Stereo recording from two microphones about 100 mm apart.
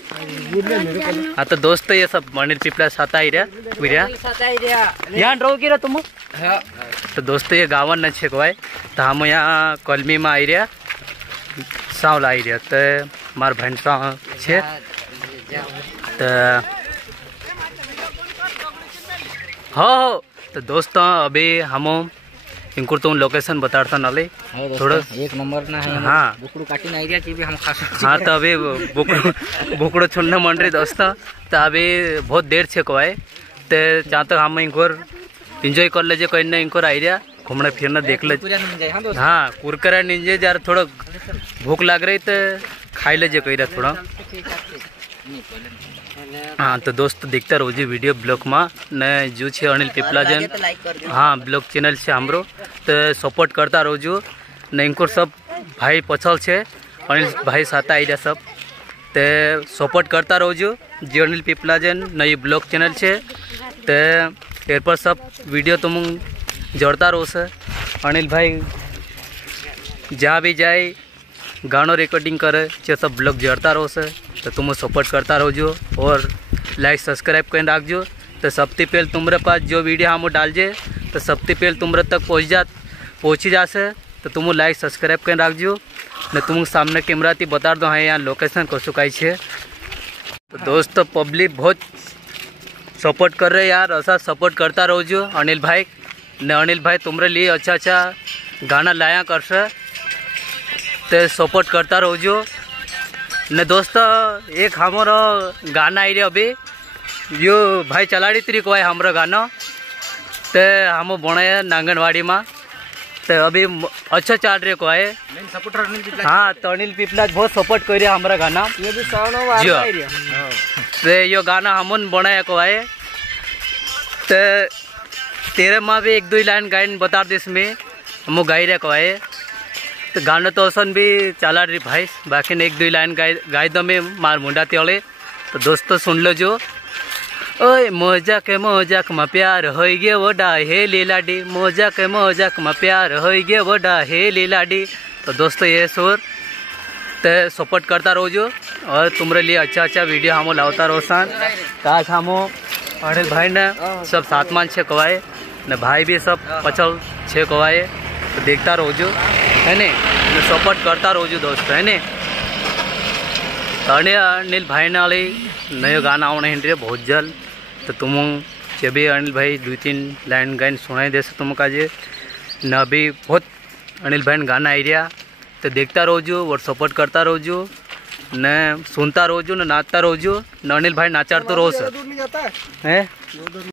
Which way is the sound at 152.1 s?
25° left (ahead or behind).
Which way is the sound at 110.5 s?
10° left (ahead or behind).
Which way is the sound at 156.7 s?
10° left (ahead or behind).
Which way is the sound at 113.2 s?
25° left (ahead or behind).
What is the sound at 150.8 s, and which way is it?
Speech, 20° left (ahead or behind).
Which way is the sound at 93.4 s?
Centre (ahead or behind).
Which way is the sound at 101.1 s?
Centre (ahead or behind).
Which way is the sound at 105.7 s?
10° left (ahead or behind).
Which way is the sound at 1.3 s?
Centre (ahead or behind).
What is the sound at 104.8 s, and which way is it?
Speech, 25° left (ahead or behind).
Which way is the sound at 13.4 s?
10° left (ahead or behind).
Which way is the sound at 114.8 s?
10° left (ahead or behind).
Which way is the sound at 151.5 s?
40° left (ahead or behind).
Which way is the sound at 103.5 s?
10° left (ahead or behind).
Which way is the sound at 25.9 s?
20° left (ahead or behind).